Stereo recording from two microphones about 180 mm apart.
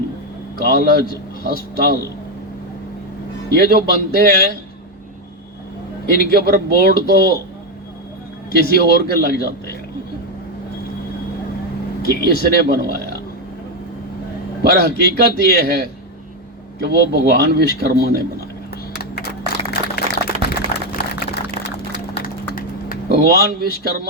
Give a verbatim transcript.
College, अस्पताल, ये जो बनते हैं इनके ऊपर बोर्ड तो किसी और के लग जाते हैं कि इसने बनवाया, पर हकीकत ये है कि वो भगवान विश्वकर्मा ने बनाया। भगवान विश्वकर्मा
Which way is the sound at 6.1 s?
55° left (ahead or behind).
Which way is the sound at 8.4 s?
55° left (ahead or behind).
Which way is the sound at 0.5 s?
55° left (ahead or behind).